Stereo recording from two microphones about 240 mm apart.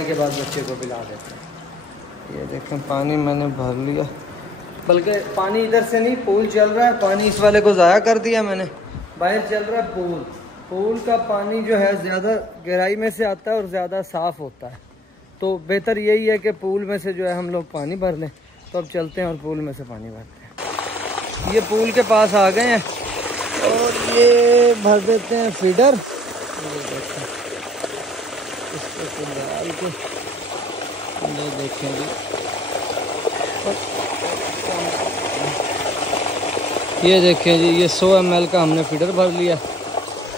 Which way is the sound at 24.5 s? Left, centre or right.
Right.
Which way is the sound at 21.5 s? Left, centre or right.
Centre.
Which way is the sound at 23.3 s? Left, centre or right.
Centre.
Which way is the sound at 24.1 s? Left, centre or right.
Right.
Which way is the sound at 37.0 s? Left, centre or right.
Centre.